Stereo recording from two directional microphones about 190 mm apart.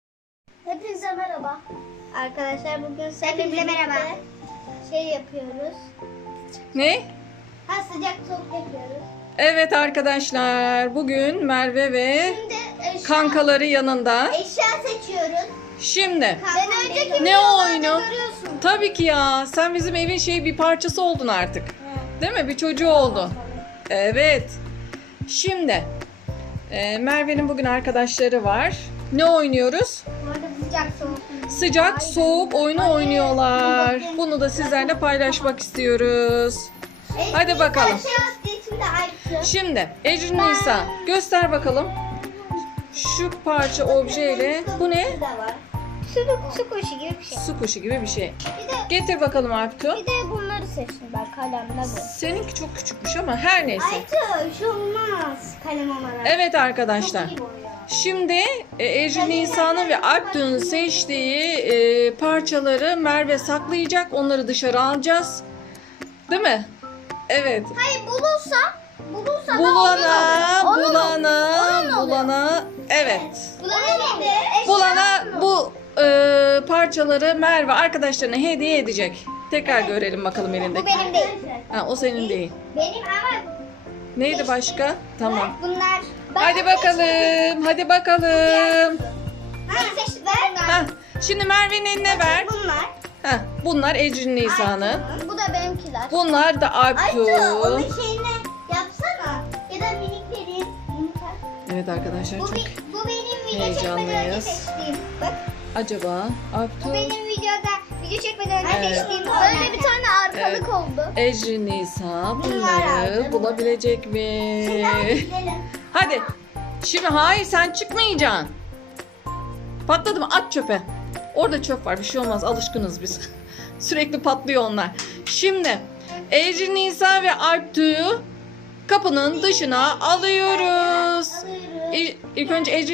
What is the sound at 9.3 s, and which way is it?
A woman's voice, centre (ahead or behind).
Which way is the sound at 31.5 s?
Centre (ahead or behind).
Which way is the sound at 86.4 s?
Centre (ahead or behind).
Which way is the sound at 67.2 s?
5° left (ahead or behind).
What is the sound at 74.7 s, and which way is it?
Speech, 5° left (ahead or behind).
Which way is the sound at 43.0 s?
Centre (ahead or behind).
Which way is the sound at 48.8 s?
5° left (ahead or behind).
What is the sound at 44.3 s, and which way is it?
Music, 5° left (ahead or behind).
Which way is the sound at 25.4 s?
5° left (ahead or behind).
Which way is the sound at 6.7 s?
Centre (ahead or behind).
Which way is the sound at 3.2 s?
55° left (ahead or behind).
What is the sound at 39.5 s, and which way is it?
Speech, 5° left (ahead or behind).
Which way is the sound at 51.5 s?
Centre (ahead or behind).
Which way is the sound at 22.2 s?
5° left (ahead or behind).